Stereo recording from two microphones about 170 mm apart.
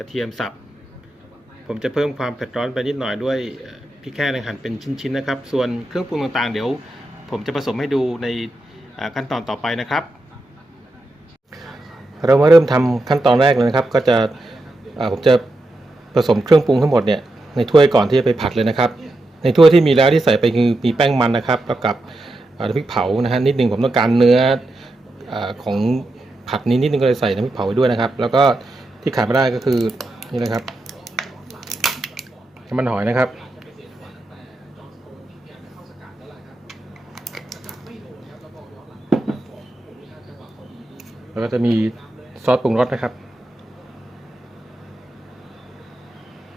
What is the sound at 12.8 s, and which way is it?
Speech, centre (ahead or behind).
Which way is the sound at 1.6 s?
5° right (ahead or behind).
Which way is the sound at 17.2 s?
Centre (ahead or behind).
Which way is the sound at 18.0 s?
Centre (ahead or behind).